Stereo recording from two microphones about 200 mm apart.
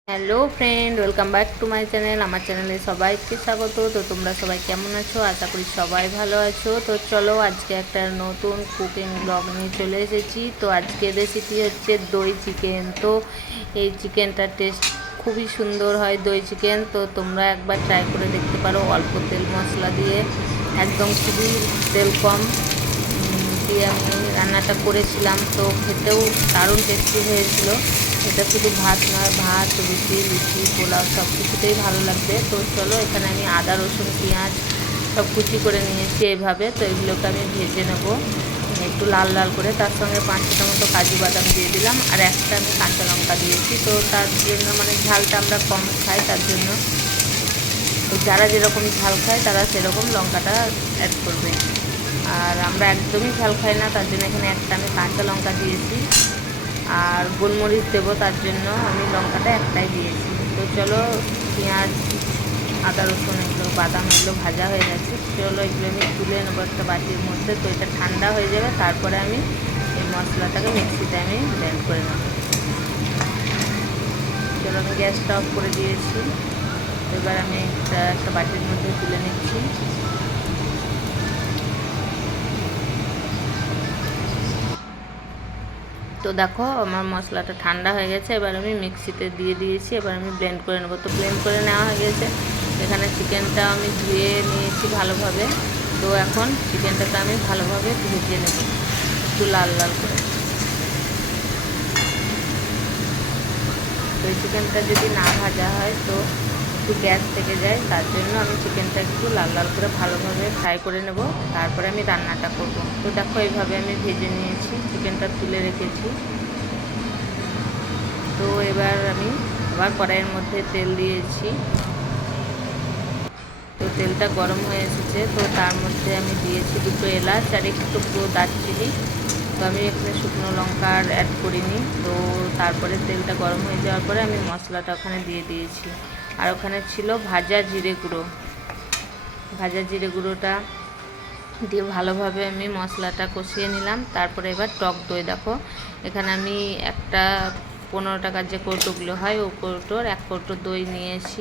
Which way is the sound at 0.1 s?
20° right (ahead or behind).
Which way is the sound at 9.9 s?
15° right (ahead or behind).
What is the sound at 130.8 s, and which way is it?
Speech, 10° right (ahead or behind).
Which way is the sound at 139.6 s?
10° right (ahead or behind).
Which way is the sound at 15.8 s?
20° right (ahead or behind).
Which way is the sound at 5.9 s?
20° right (ahead or behind).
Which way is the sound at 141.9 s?
5° right (ahead or behind).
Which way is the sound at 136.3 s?
10° right (ahead or behind).